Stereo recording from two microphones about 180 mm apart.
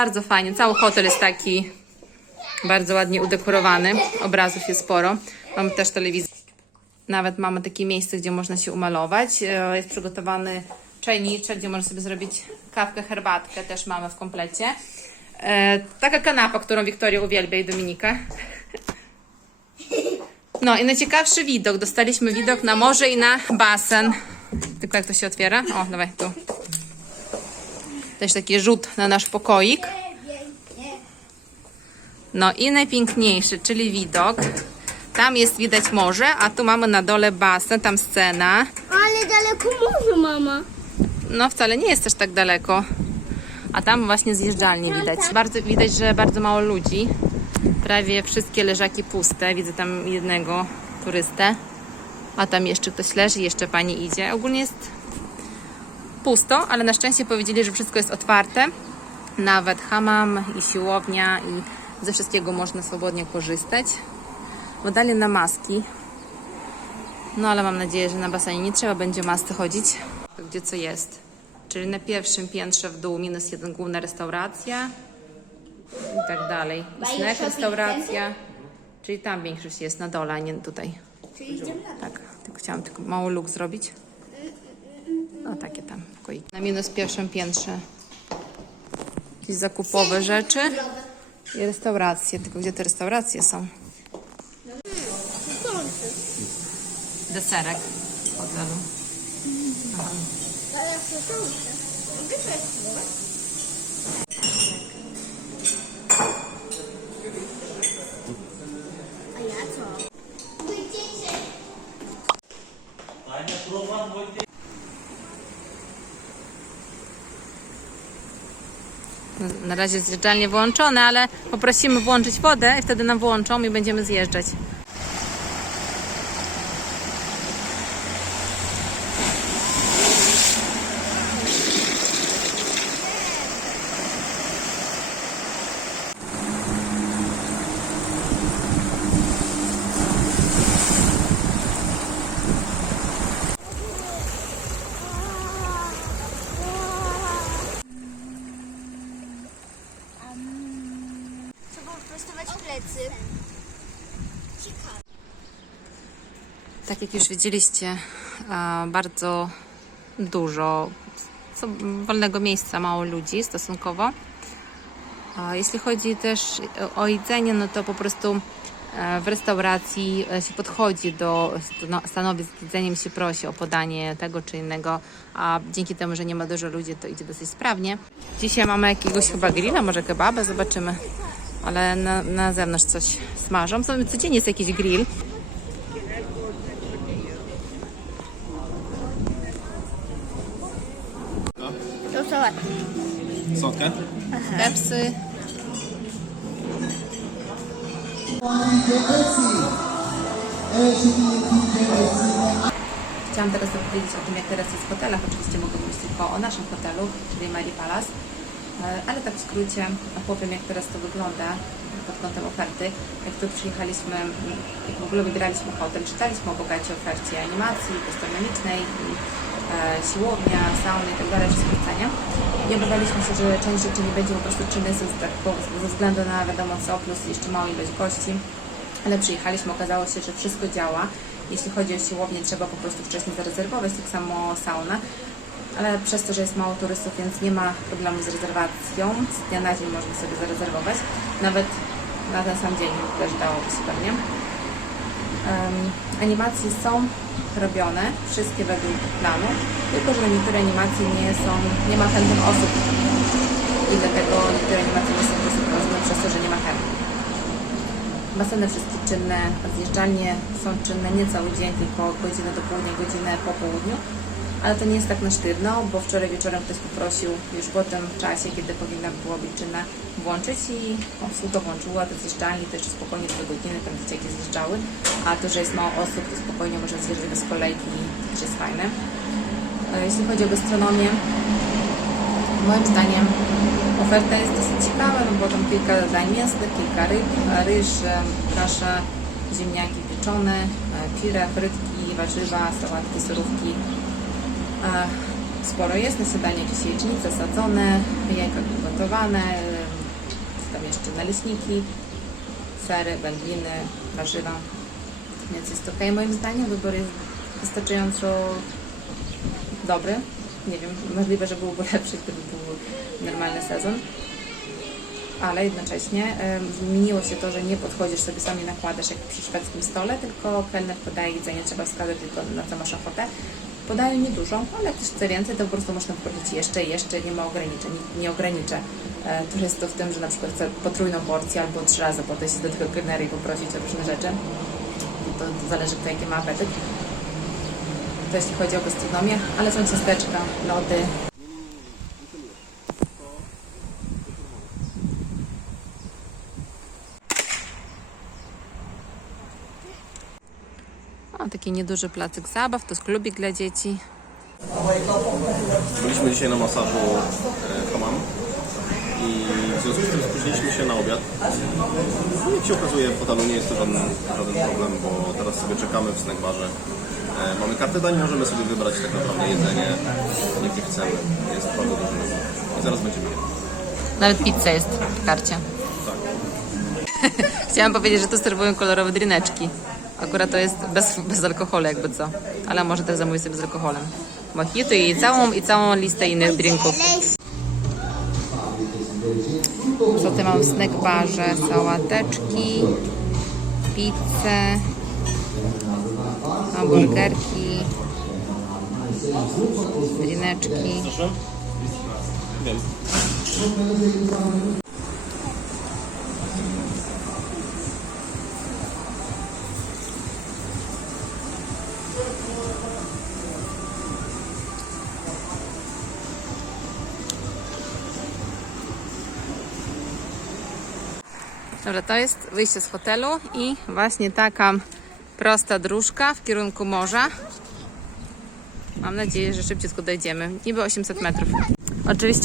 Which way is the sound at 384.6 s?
Centre (ahead or behind).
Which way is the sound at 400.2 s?
5° left (ahead or behind).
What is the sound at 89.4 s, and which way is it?
A woman's voice, 15° left (ahead or behind).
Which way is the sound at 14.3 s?
15° left (ahead or behind).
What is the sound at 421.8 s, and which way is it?
Speech, 5° left (ahead or behind).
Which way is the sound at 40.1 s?
Centre (ahead or behind).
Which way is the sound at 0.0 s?
5° left (ahead or behind).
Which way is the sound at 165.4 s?
15° left (ahead or behind).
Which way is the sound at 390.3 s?
5° left (ahead or behind).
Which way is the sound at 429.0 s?
5° left (ahead or behind).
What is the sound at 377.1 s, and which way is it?
Speech, centre (ahead or behind).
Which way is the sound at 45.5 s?
10° left (ahead or behind).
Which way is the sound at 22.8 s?
Centre (ahead or behind).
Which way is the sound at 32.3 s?
Centre (ahead or behind).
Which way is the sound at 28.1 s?
Centre (ahead or behind).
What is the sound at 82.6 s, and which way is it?
A woman's voice, 10° right (ahead or behind).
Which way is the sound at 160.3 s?
Centre (ahead or behind).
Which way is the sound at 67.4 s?
Centre (ahead or behind).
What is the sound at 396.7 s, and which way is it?
Speech, centre (ahead or behind).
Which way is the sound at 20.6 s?
Centre (ahead or behind).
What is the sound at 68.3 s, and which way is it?
A woman's voice, 5° right (ahead or behind).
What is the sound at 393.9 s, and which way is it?
Speech, 5° left (ahead or behind).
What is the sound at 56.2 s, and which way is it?
Speech, 10° left (ahead or behind).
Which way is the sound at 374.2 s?
5° left (ahead or behind).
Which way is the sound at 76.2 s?
5° right (ahead or behind).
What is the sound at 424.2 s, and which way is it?
Speech, 15° right (ahead or behind).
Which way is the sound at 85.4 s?
10° left (ahead or behind).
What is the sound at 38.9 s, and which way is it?
A child's voice, 15° right (ahead or behind).